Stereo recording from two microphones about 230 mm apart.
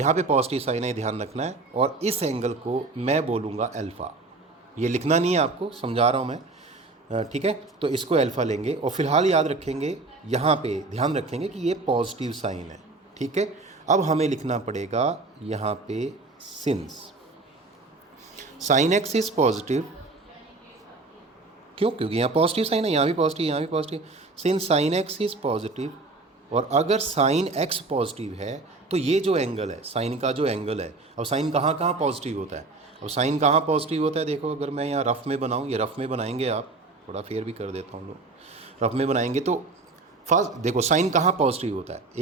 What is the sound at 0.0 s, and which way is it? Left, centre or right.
Speech, right.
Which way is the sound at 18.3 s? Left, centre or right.
Right.